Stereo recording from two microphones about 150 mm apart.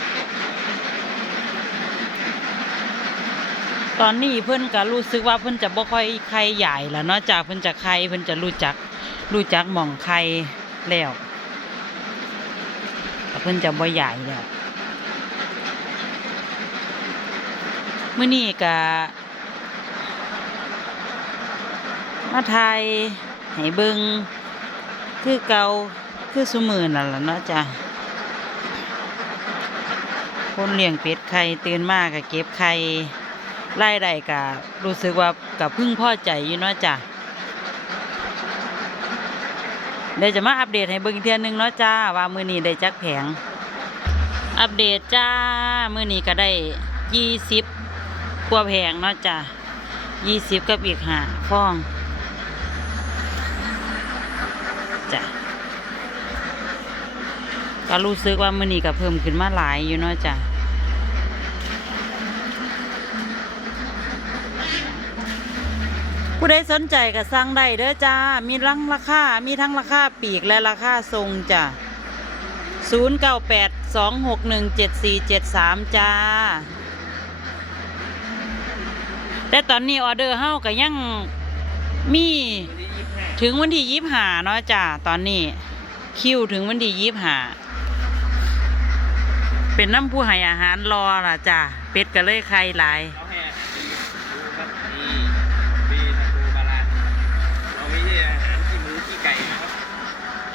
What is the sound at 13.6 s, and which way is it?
Speech, 10° right (ahead or behind).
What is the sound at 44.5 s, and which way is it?
Speech, 5° left (ahead or behind).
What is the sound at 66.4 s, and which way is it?
A woman's voice, 15° right (ahead or behind).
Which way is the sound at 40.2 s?
5° left (ahead or behind).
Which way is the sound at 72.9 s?
25° right (ahead or behind).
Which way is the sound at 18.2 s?
Centre (ahead or behind).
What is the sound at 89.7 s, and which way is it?
Speech, 10° left (ahead or behind).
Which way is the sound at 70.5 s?
20° right (ahead or behind).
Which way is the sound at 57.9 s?
5° left (ahead or behind).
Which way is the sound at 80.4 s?
5° left (ahead or behind).